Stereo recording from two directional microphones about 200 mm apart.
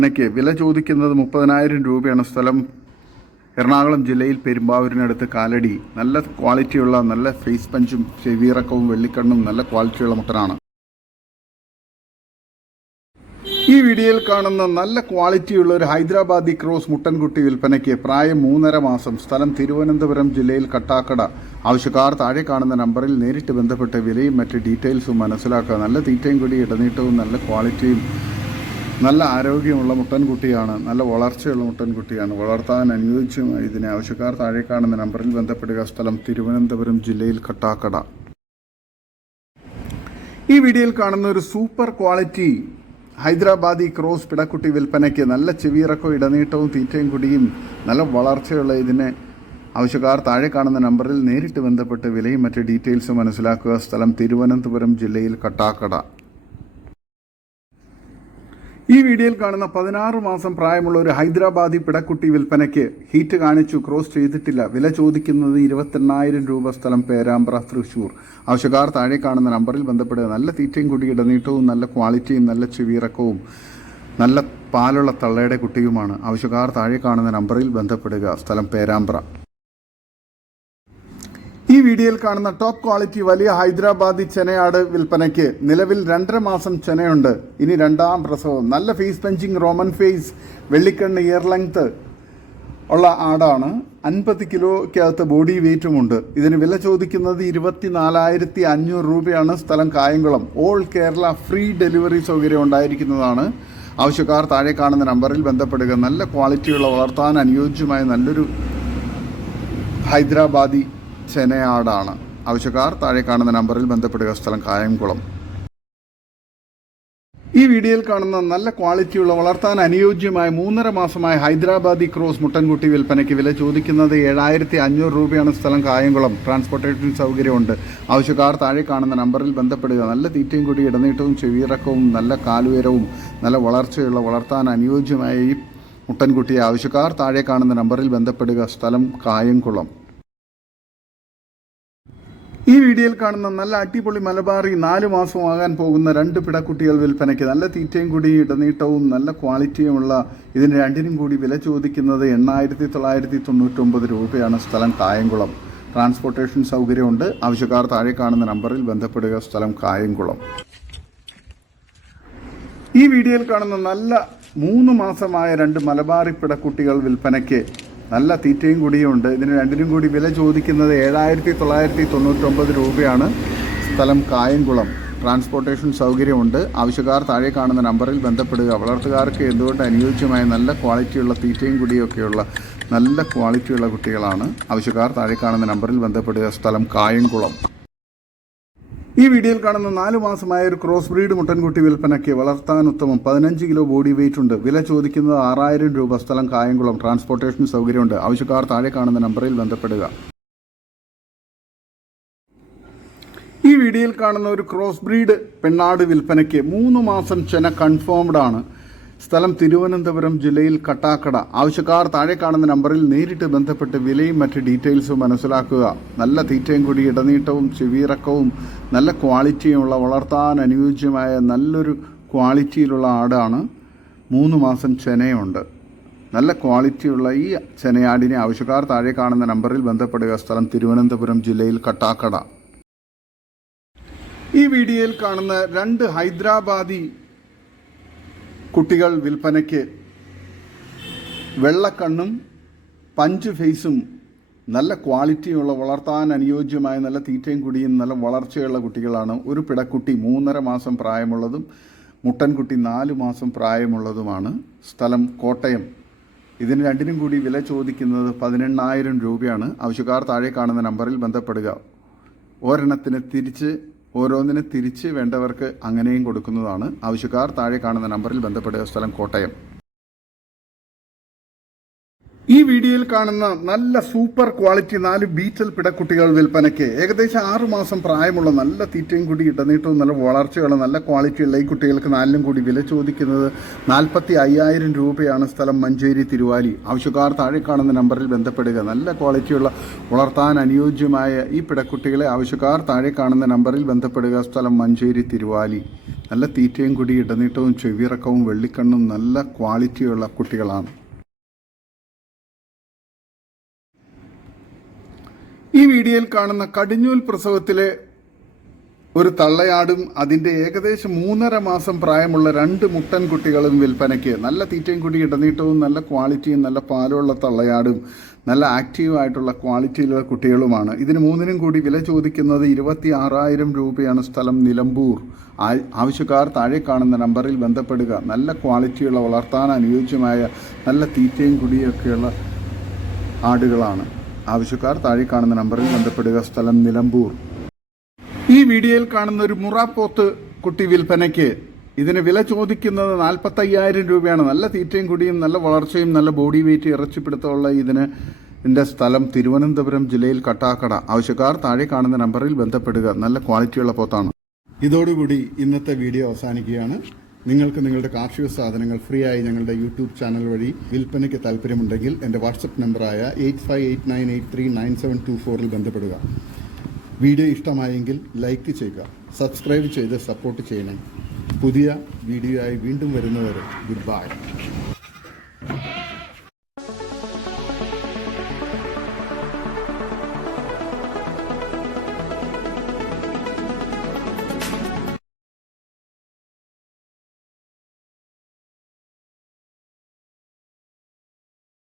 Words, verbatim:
എനിക്ക് വില ചോദിക്കുന്നത് മുപ്പതിനായിരം രൂപയാണ്. സ്ഥലം എറണാകുളം ജില്ലയിൽ പെരുമ്പാവൂരിനടുത്ത് കാലടി. നല്ല ക്വാളിറ്റിയുള്ള നല്ല ഫേസ് പഞ്ചും ചെവിയിറക്കവും വെള്ളിക്കണ്ണും നല്ല ക്വാളിറ്റിയുള്ള മുട്ടനാണ്. ഈ വീഡിയോയിൽ കാണുന്ന നല്ല ക്വാളിറ്റിയുള്ള ഒരു ഹൈദരാബാദി ക്രോസ് മുട്ടൻകുട്ടി വിൽപ്പനയ്ക്ക്. പ്രായം മൂന്നര മാസം. സ്ഥലം തിരുവനന്തപുരം ജില്ലയിൽ കട്ടാക്കട. ആവശ്യക്കാർ താഴെ കാണുന്ന നമ്പറിൽ നേരിട്ട് ബന്ധപ്പെട്ട് വിലയും മറ്റ് ഡീറ്റെയിൽസും മനസ്സിലാക്കുക. നല്ല തീറ്റയും കൂടി ഇടനീട്ടവും നല്ല ക്വാളിറ്റിയും നല്ല ആരോഗ്യമുള്ള മുട്ടൻകുട്ടിയാണ്. നല്ല വളർച്ചയുള്ള മുട്ടൻകുട്ടിയാണ്. വളർത്താൻ അനുയോജ്യമായി ഇതിനെ ആവശ്യക്കാർ താഴെ കാണുന്ന നമ്പറിൽ ബന്ധപ്പെടുക. സ്ഥലം തിരുവനന്തപുരം ജില്ലയിൽ കട്ടാക്കട. ഈ വീഡിയോയിൽ കാണുന്ന ഒരു സൂപ്പർ ക്വാളിറ്റി ഹൈദരാബാദി ക്രോസ് പിടക്കുട്ടി വിൽപ്പനയ്ക്ക്. നല്ല ചെവിയിറക്കവും ഇടനീട്ടവും തീറ്റയും കുടിയും നല്ല വളർച്ചയുള്ള ഇതിനെ ആവശ്യക്കാർ താഴെ കാണുന്ന നമ്പറിൽ നേരിട്ട് ബന്ധപ്പെട്ട് വിലയും മറ്റ് ഡീറ്റെയിൽസും മനസ്സിലാക്കുക. സ്ഥലം തിരുവനന്തപുരം ജില്ലയിൽ കട്ടാക്കട. ഈ വീഡിയോയിൽ കാണുന്ന പതിനാറ് മാസം പ്രായമുള്ള ഒരു ഹൈദരാബാദി പിടക്കുട്ടി വിൽപ്പനയ്ക്ക്. ഹീറ്റ് കാണിച്ചു, ക്രോസ് ചെയ്തിട്ടില്ല. വില ചോദിക്കുന്നത് ഇരുപത്തെണ്ണായിരം രൂപ. സ്ഥലം പേരാമ്പ്ര, തൃശൂർ. ആവശ്യക്കാർ താഴെ കാണുന്ന നമ്പറിൽ ബന്ധപ്പെടുക. നല്ല തീറ്റയും കുടി ഇടനീട്ടവും നല്ല ക്വാളിറ്റിയും നല്ല ചെവിയിറക്കവും നല്ല പാലുള്ള തള്ളയുടെ കുട്ടിയുമാണ്. ആവശ്യക്കാർ താഴെ കാണുന്ന നമ്പറിൽ ബന്ധപ്പെടുക. സ്ഥലം പേരാമ്പ്ര. ഈ വീഡിയോയിൽ കാണുന്ന ടോപ്പ് ക്വാളിറ്റി വലിയ ഹൈദരാബാദി ചെനയാട് വിൽപ്പനയ്ക്ക്. നിലവിൽ രണ്ടര മാസം ചെനയുണ്ട്. ഇനി രണ്ടാം പ്രസവം. നല്ല face punching, Roman face, വെള്ളിക്കണ്ണ്, year length ഉള്ള ആടാണ്. അൻപത് കിലോയ്ക്കകത്ത് ബോഡി വെയ്റ്റുമുണ്ട്. ഇതിന് വില ചോദിക്കുന്നത് ഇരുപത്തിനാലായിരത്തി അഞ്ഞൂറ് രൂപയാണ്. സ്ഥലം Kayamkulam. All Kerala free delivery സൗകര്യം ഉണ്ടായിരിക്കുന്നതാണ്. ആവശ്യക്കാർ താഴെ കാണുന്ന നമ്പറിൽ ബന്ധപ്പെടുക. നല്ല ക്വാളിറ്റിയുള്ള വളർത്താൻ അനുയോജ്യമായ നല്ലൊരു ഹൈദരാബാദി ചെനയാടാണ്. ആവശ്യക്കാർ താഴെ കാണുന്ന നമ്പറിൽ ബന്ധപ്പെടുക. സ്ഥലം കായംകുളം. ഈ വീഡിയോയിൽ കാണുന്ന നല്ല ക്വാളിറ്റിയുള്ള വളർത്താൻ അനുയോജ്യമായ മൂന്നര മാസമായ ഹൈദരാബാദി ക്രോസ് മുട്ടൻകുട്ടി വിൽപ്പനയ്ക്ക്. വില ചോദിക്കുന്നത് ഏഴായിരത്തി അഞ്ഞൂറ് രൂപയാണ്. സ്ഥലം കായംകുളം. ട്രാൻസ്പോർട്ടേഷൻ സൗകര്യമുണ്ട്. ആവശ്യക്കാർ താഴെ കാണുന്ന നമ്പറിൽ ബന്ധപ്പെടുക. നല്ല തീറ്റയും കൂടി ഇടനീട്ടവും ചെവിയിറക്കവും നല്ല കാലുയരവും നല്ല വളർച്ചയുള്ള വളർത്താൻ അനുയോജ്യമായ ഈ മുട്ടൻകുട്ടിയെ ആവശ്യക്കാർ താഴെ കാണുന്ന നമ്പറിൽ ബന്ധപ്പെടുക. സ്ഥലം കായംകുളം. ഈ വീഡിയോയിൽ കാണുന്ന നല്ല അടിപൊളി മലബാറി നാലു മാസമാകാൻ പോകുന്ന രണ്ട് പിടക്കുട്ടികൾ വിൽപ്പനയ്ക്ക്. നല്ല തീറ്റയും കൂടി ഇടനീട്ടവും നല്ല ക്വാളിറ്റിയുമുള്ള ഇതിന് രണ്ടിനും കൂടി വില ചോദിക്കുന്നത് എണ്ണായിരത്തി തൊള്ളായിരത്തി തൊണ്ണൂറ്റൊമ്പത് രൂപയാണ്. സ്ഥലം കായംകുളം. ട്രാൻസ്പോർട്ടേഷൻ സൗകര്യമുണ്ട്. ആവശ്യക്കാർ താഴെ കാണുന്ന നമ്പറിൽ ബന്ധപ്പെടുക. സ്ഥലം കായംകുളം. ഈ വീഡിയോയിൽ കാണുന്ന നല്ല മൂന്ന് മാസമായ രണ്ട് മലബാറി പിടക്കുട്ടികൾ വിൽപ്പനയ്ക്ക്. നല്ല തീറ്റയും കൂടിയുണ്ട്. ഇതിന് രണ്ടിനും കൂടി വില ചോദിക്കുന്നത് ഏഴായിരത്തി തൊള്ളായിരത്തി തൊണ്ണൂറ്റൊമ്പത് രൂപയാണ്. സ്ഥലം കായംകുളം. ട്രാൻസ്പോർട്ടേഷൻ സൗകര്യമുണ്ട്. ആവശ്യക്കാർ താഴെ കാണുന്ന നമ്പറിൽ ബന്ധപ്പെടുക. വളർത്തുകാർക്ക് എന്തുകൊണ്ട് അനുയോജ്യമായ നല്ല ക്വാളിറ്റിയുള്ള തീറ്റയും കൂടിയൊക്കെയുള്ള നല്ല ക്വാളിറ്റിയുള്ള കുട്ടികളാണ്. ആവശ്യക്കാർ താഴെ കാണുന്ന നമ്പറിൽ ബന്ധപ്പെടുക. സ്ഥലം കായംകുളം. ഈ വീഡിയോയിൽ കാണുന്ന നാലു മാസമായ ഒരു ക്രോസ് ബ്രീഡ് മുട്ടൻകുട്ടി വിൽപ്പനയ്ക്ക്. വളർത്താൻ ഉത്തമം. പതിനഞ്ച് കിലോ ബോഡി വെയിറ്റ് ഉണ്ട്. വില ചോദിക്കുന്നത് ആറായിരം രൂപ. സ്ഥലം കായംകുളം. ട്രാൻസ്പോർട്ടേഷൻ സൗകര്യമുണ്ട്. ആവശ്യക്കാർ താഴെ കാണുന്ന നമ്പറിൽ ബന്ധപ്പെടുക. ഈ വീഡിയോയിൽ കാണുന്ന ഒരു ക്രോസ് ബ്രീഡ് പെണ്ണാട് വിൽപ്പനയ്ക്ക് മൂന്ന് മാസം ചെന കൺഫേംഡ് ആണ്. സ്ഥലം തിരുവനന്തപുരം ജില്ലയിൽ കട്ടാക്കട. ആവശ്യക്കാർ താഴെ കാണുന്ന നമ്പറിൽ നേരിട്ട് ബന്ധപ്പെട്ട് വിലയും മറ്റ് ഡീറ്റെയിൽസും മനസ്സിലാക്കുക. നല്ല തീറ്റയും കൂടി ഇടനീട്ടവും ചെവിയിറക്കവും നല്ല ക്വാളിറ്റിയുമുള്ള വളർത്താൻ അനുയോജ്യമായ നല്ലൊരു ക്വാളിറ്റിയിലുള്ള ആടാണ്. മൂന്ന് മാസം ചെനയുണ്ട്. നല്ല ക്വാളിറ്റിയുള്ള ഈ ചെനയാടിനെ ആവശ്യക്കാർ താഴെ കാണുന്ന നമ്പറിൽ ബന്ധപ്പെടുക. സ്ഥലം തിരുവനന്തപുരം ജില്ലയിൽ കട്ടാക്കട. ഈ വീഡിയോയിൽ കാണുന്ന രണ്ട് ഹൈദരാബാദി കുട്ടികൾ വിൽപ്പനയ്ക്ക്. വെള്ളക്കണ്ണും പഞ്ച് ഫേസും നല്ല ക്വാളിറ്റിയുള്ള വളർത്താൻ അനുയോജ്യമായ നല്ല തീറ്റയും കുടിയും നല്ല വളർച്ചയുള്ള കുട്ടികളാണ്. ഒരു പിടക്കുട്ടി മൂന്നര മാസം പ്രായമുള്ളതും മുട്ടൻകുട്ടി നാല് മാസം പ്രായമുള്ളതുമാണ്. സ്ഥലം കോട്ടയം. ഇതിന് രണ്ടിനും കൂടി വില ചോദിക്കുന്നത് പതിനെണ്ണായിരം രൂപയാണ്. ആവശ്യക്കാർ താഴെ കാണുന്ന നമ്പറിൽ ബന്ധപ്പെടുക. ഒരെണ്ണത്തിന് തിരിച്ച് ഓരോന്നിന് തിരിച്ച് വേണ്ടവർക്ക് അങ്ങനെയും കൊടുക്കുന്നതാണ്. ആവശ്യക്കാർ താഴെ കാണുന്ന നമ്പറിൽ ബന്ധപ്പെടുക. സ്ഥലം കോട്ടയം. ഈ വീഡിയോയിൽ കാണുന്ന നല്ല സൂപ്പർ ക്വാളിറ്റി നാല് ബീറ്റൽ പിടക്കുട്ടികൾ വിൽപ്പനയ്ക്ക്. ഏകദേശം ആറു മാസം പ്രായമുള്ള നല്ല തീറ്റയും കൂടി ഇടനീട്ടവും നല്ല വളർച്ചയുള്ള നല്ല ക്വാളിറ്റിയുള്ള ഈ കുട്ടികൾക്ക് നാലിനും കൂടി വില ചോദിക്കുന്നത് നാൽപ്പത്തി അയ്യായിരം രൂപയാണ്. സ്ഥലം മഞ്ചേരി തിരുവാലി. ആവശ്യക്കാർ താഴെ കാണുന്ന നമ്പറിൽ ബന്ധപ്പെടുക. നല്ല ക്വാളിറ്റിയുള്ള വളർത്താൻ അനുയോജ്യമായ ഈ പിടക്കുട്ടികളെ ആവശ്യക്കാർ താഴെ കാണുന്ന നമ്പറിൽ ബന്ധപ്പെടുക. സ്ഥലം മഞ്ചേരി തിരുവാലി. നല്ല തീറ്റയും കൂടി ഇടനീട്ടവും ചെവിയിറക്കവും വെള്ളിക്കണ്ണും നല്ല ക്വാളിറ്റിയുള്ള കുട്ടികളാണ്. ഈ വീഡിയോയിൽ കാണുന്ന കടിഞ്ഞൂൽ പ്രസവത്തിലെ ഒരു തള്ളയാടും അതിൻ്റെ ഏകദേശം മൂന്നര മാസം പ്രായമുള്ള രണ്ട് മുട്ടൻ കുട്ടികളും വിൽപ്പനയ്ക്ക്. നല്ല തീറ്റയും കൂടി ഇടനീട്ടവും നല്ല ക്വാളിറ്റിയും നല്ല പാലുള്ള തള്ളയാടും നല്ല ആക്റ്റീവായിട്ടുള്ള ക്വാളിറ്റിയിലുള്ള കുട്ടികളുമാണ്. ഇതിന് മൂന്നിനും കൂടി വില ചോദിക്കുന്നത് ഇരുപത്തി ആറായിരം രൂപയാണ്. സ്ഥലം നിലമ്പൂർ. ആവശ്യക്കാർ താഴെ കാണുന്ന നമ്പറിൽ ബന്ധപ്പെടുക. നല്ല ക്വാളിറ്റിയുള്ള വളർത്താൻ അനുയോജ്യമായ നല്ല തീറ്റയും കുടിയൊക്കെയുള്ള ആടുകളാണ്. ആവശ്യക്കാർ താഴെ കാണുന്ന നമ്പറിൽ ബന്ധപ്പെടുക. സ്ഥലം നിലമ്പൂർ. ഈ വീഡിയോയിൽ കാണുന്ന ഒരു മുറാപ്പോത്ത് കുട്ടി വിൽപ്പനയ്ക്ക്. ഇതിന് വില ചോദിക്കുന്നത് നാൽപ്പത്തയ്യായിരം രൂപയാണ്. നല്ല തീറ്റയും കുടിയും നല്ല വളർച്ചയും നല്ല ബോഡി വെയിറ്റ് ഇറച്ചിപ്പിടുത്തമുള്ള ഇതിന് എൻ്റെ സ്ഥലം തിരുവനന്തപുരം ജില്ലയിൽ കട്ടാക്കട. ആവശ്യക്കാർ താഴെ കാണുന്ന നമ്പറിൽ ബന്ധപ്പെടുക. നല്ല ക്വാളിറ്റിയുള്ള പോത്താണ്. ഇതോടുകൂടി ഇന്നത്തെ വീഡിയോ അവസാനിക്കുകയാണ്. നിങ്ങൾക്ക് നിങ്ങളുടെ കാർഷിക സാധനങ്ങൾ ഫ്രീ ആയി ഞങ്ങളുടെ യൂട്യൂബ് ചാനൽ വഴി വിൽപ്പനയ്ക്ക് താല്പര്യമുണ്ടെങ്കിൽ എൻ്റെ വാട്സപ്പ് നമ്പറായ eight five eight nine eight three nine seven to ഫോറിൽ ബന്ധപ്പെടുക. വീഡിയോ ഇഷ്ടമായെങ്കിൽ ലൈക്ക് ചെയ്യുക, സബ്സ്ക്രൈബ് ചെയ്ത് സപ്പോർട്ട് ചെയ്യണേ. പുതിയ വീഡിയോ ആയി വീണ്ടും വരുന്നവരെ ഗുഡ് ബൈ.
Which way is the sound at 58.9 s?
10° right (ahead or behind).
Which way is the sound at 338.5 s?
15° right (ahead or behind).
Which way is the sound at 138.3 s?
10° right (ahead or behind).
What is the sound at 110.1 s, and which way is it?
A man's voice, 5° right (ahead or behind).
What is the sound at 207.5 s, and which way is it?
A man's voice, 5° right (ahead or behind).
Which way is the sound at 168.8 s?
Centre (ahead or behind).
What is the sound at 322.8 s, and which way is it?
A man's voice, 25° right (ahead or behind).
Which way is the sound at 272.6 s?
15° right (ahead or behind).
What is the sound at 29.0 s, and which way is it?
Speech, 10° right (ahead or behind).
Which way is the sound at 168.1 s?
10° right (ahead or behind).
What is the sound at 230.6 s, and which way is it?
A man's voice, 5° right (ahead or behind).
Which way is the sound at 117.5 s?
10° right (ahead or behind).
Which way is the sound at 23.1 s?
10° right (ahead or behind).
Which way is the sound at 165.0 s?
Centre (ahead or behind).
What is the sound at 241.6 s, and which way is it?
A man's voice, 10° right (ahead or behind).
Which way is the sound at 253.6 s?
10° right (ahead or behind).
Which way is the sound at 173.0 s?
5° right (ahead or behind).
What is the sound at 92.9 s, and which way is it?
A man's voice, 10° right (ahead or behind).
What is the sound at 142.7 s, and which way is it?
A man's voice, 5° right (ahead or behind).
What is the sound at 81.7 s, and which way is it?
A man's voice, 10° right (ahead or behind).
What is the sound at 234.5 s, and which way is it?
A man's voice, 15° right (ahead or behind).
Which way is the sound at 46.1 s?
10° right (ahead or behind).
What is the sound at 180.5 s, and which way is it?
A man's voice, 5° right (ahead or behind).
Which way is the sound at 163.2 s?
5° right (ahead or behind).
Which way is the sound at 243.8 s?
5° right (ahead or behind).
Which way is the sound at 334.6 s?
15° right (ahead or behind).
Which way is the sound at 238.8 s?
15° right (ahead or behind).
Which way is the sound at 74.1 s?
10° right (ahead or behind).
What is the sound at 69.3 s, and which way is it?
A man's voice, 10° right (ahead or behind).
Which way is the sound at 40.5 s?
15° right (ahead or behind).